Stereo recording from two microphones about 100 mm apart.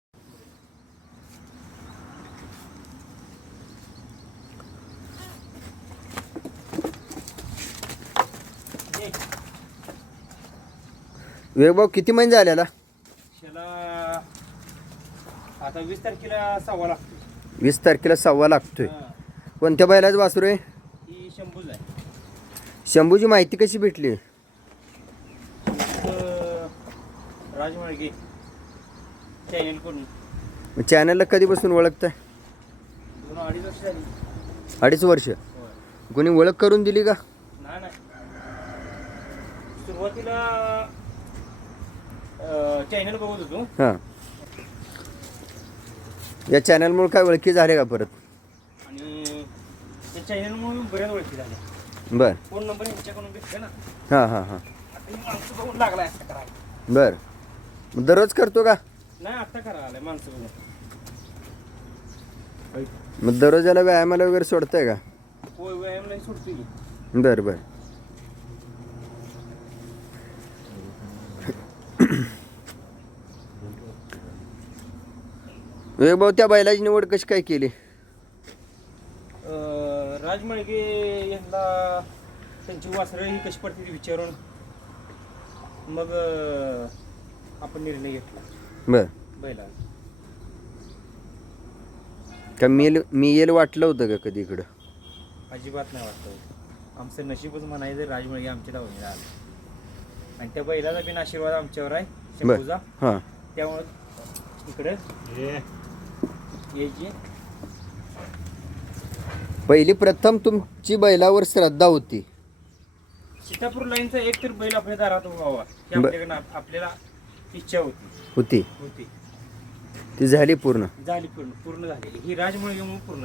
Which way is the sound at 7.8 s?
70° right (ahead or behind).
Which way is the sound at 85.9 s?
40° left (ahead or behind).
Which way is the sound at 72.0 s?
25° left (ahead or behind).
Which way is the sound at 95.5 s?
35° left (ahead or behind).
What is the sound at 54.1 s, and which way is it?
Speech, 25° left (ahead or behind).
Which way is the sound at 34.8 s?
30° left (ahead or behind).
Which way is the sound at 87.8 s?
35° left (ahead or behind).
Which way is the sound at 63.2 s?
40° left (ahead or behind).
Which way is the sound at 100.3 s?
40° left (ahead or behind).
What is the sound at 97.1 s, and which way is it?
Speech, 30° left (ahead or behind).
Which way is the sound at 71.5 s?
15° left (ahead or behind).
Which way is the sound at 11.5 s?
25° left (ahead or behind).